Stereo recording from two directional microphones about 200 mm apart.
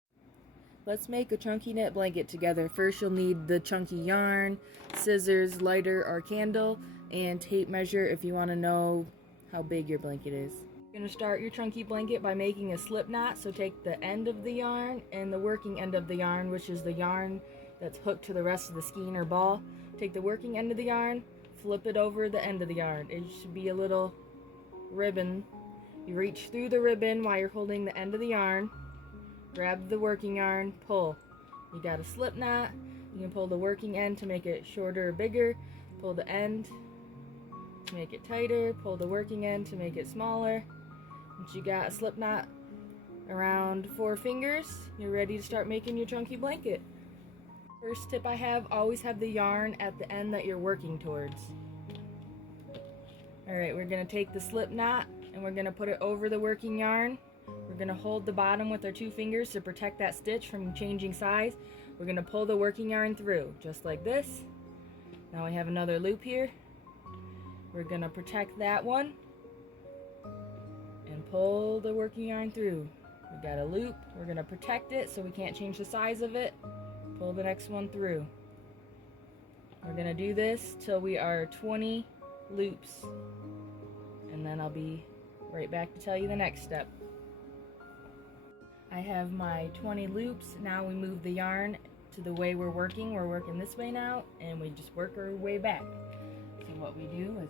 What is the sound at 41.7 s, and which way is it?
Speech, 40° right (ahead or behind).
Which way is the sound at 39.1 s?
40° right (ahead or behind).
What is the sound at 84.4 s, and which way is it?
Speech, 35° right (ahead or behind).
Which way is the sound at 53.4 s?
35° right (ahead or behind).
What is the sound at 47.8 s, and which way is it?
Speech, 40° right (ahead or behind).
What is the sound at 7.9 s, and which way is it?
Speech, 45° right (ahead or behind).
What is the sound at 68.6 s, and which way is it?
Speech, 30° right (ahead or behind).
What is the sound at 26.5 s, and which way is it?
Speech, 40° right (ahead or behind).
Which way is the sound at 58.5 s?
40° right (ahead or behind).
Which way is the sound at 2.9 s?
90° right.